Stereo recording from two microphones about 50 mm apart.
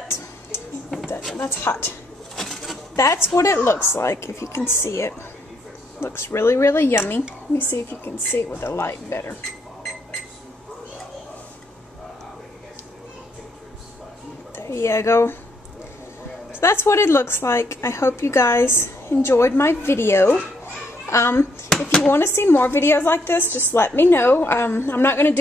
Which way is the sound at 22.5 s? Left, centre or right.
Left.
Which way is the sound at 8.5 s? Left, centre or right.
Left.